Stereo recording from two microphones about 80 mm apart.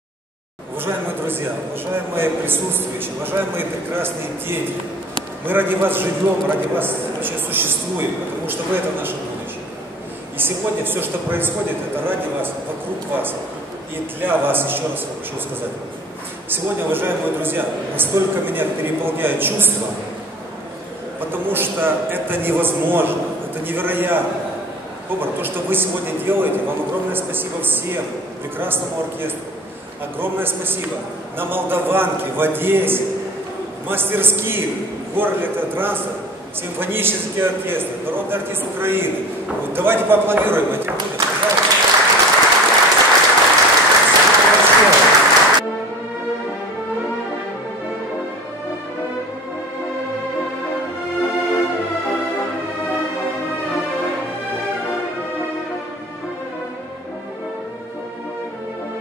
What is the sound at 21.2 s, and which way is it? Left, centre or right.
A man's voice, right.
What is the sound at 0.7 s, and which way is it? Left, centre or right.
A man's voice, right.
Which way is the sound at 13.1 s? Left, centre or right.
Right.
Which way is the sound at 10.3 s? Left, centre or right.
Right.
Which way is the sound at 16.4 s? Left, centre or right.
Right.